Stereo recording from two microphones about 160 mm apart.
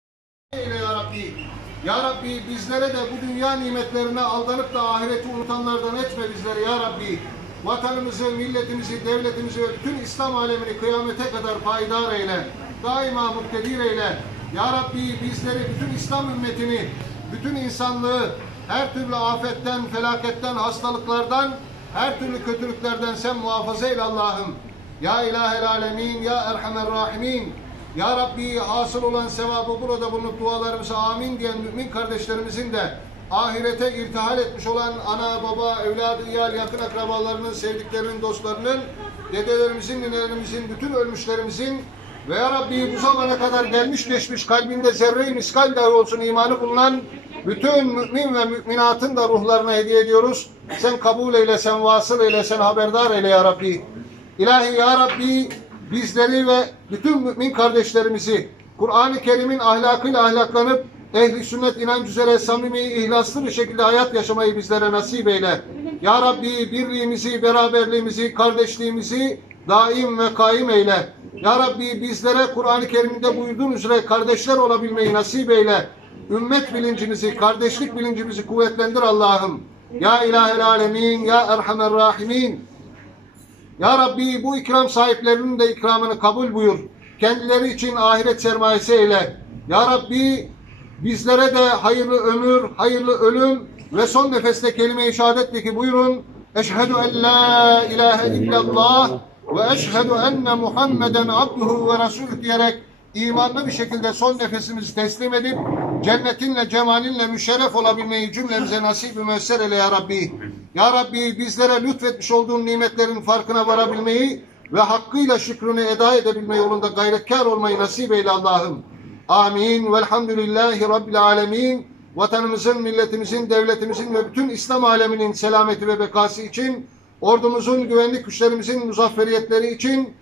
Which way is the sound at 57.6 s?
20° left (ahead or behind).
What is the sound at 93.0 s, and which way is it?
A man's voice, 15° left (ahead or behind).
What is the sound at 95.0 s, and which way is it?
A man's voice, 15° left (ahead or behind).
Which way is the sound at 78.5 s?
30° left (ahead or behind).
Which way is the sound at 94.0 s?
40° left (ahead or behind).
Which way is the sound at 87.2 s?
40° left (ahead or behind).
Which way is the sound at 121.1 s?
45° left (ahead or behind).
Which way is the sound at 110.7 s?
45° left (ahead or behind).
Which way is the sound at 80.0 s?
35° left (ahead or behind).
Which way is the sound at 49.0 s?
50° left (ahead or behind).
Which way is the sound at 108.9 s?
75° left (ahead or behind).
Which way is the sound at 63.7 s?
40° left (ahead or behind).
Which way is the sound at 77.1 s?
40° left (ahead or behind).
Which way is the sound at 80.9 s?
10° left (ahead or behind).